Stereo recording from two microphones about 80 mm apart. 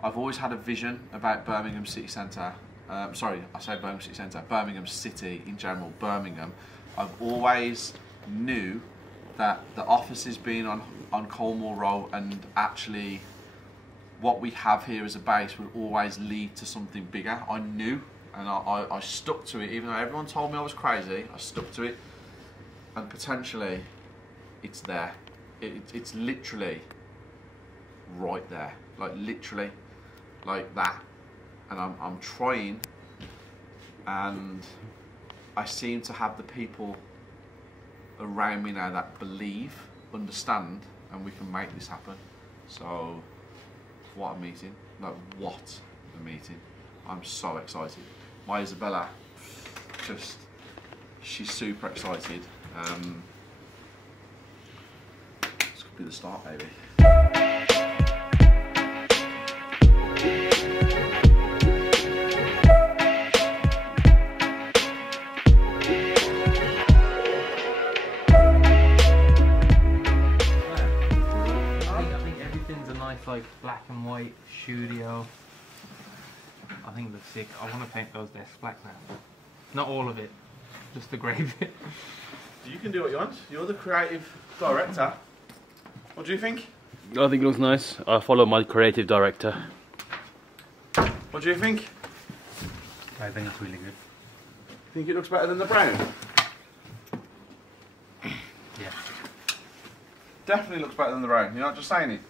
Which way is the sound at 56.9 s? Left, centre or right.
Centre.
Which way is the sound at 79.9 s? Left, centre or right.
Right.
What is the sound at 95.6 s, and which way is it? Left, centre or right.
Speech, left.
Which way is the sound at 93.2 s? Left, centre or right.
Centre.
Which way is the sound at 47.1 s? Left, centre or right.
Centre.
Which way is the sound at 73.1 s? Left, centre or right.
Left.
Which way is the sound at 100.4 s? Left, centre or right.
Centre.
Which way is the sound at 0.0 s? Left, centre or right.
Centre.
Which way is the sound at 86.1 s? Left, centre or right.
Centre.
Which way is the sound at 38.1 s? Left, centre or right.
Centre.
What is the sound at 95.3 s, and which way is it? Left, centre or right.
Speech, left.